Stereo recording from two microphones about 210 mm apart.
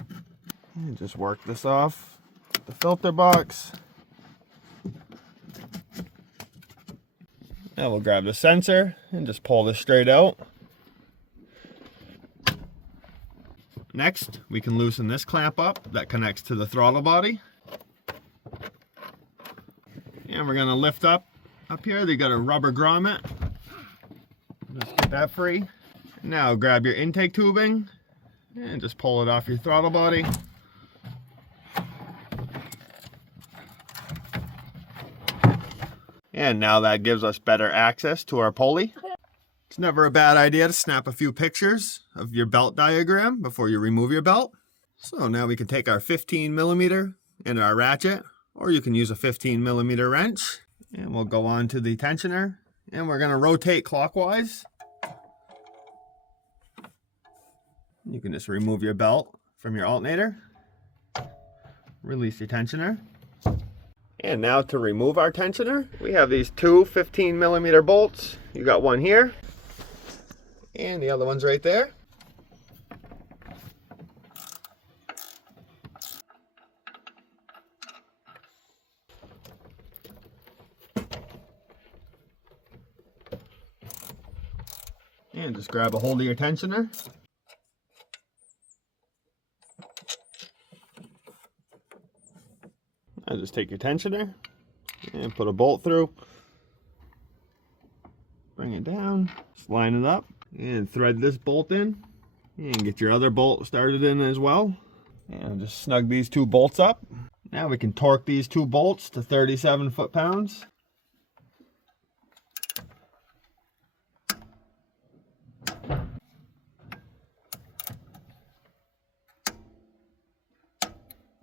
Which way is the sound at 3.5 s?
10° right (ahead or behind).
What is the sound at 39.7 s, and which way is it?
Speech, 60° left (ahead or behind).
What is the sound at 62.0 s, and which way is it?
Speech, 60° left (ahead or behind).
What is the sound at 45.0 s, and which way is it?
Speech, 75° left (ahead or behind).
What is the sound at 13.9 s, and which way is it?
Speech, 70° left (ahead or behind).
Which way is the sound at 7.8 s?
40° right (ahead or behind).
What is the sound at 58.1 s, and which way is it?
Speech, 60° left (ahead or behind).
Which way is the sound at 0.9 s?
30° right (ahead or behind).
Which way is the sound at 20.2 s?
70° left (ahead or behind).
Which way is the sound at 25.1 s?
70° left (ahead or behind).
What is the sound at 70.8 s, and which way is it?
Speech, 25° right (ahead or behind).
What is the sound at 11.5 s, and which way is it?
Wild animals, 40° right (ahead or behind).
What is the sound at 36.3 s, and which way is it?
Speech, 10° left (ahead or behind).